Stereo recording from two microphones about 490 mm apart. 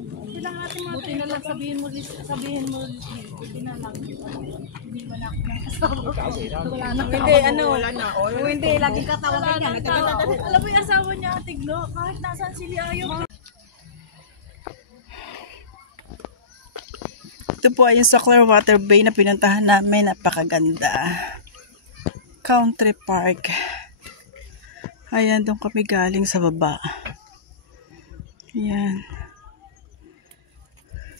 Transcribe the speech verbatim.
Buti lang natin mga buti na lang sabihin mo, sabihin mo, buti na lang. Hindi ba na ako ng asawa? Wala na. Hindi, ano, wala na. Kung hindi, laging katawagan niya. Alam mo yung asawa niya, Tiglo, kahit nasaan sila ayaw. Ito po ay yung sa Clearwater Bay na pinuntahan namin. Napakaganda. Country Park. Ayan, doon kami galing sa baba. Ayan.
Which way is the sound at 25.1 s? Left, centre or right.
Right.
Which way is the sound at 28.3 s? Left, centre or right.
Right.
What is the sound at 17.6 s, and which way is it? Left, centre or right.
Speech, right.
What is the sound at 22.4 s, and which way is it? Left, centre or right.
Speech, right.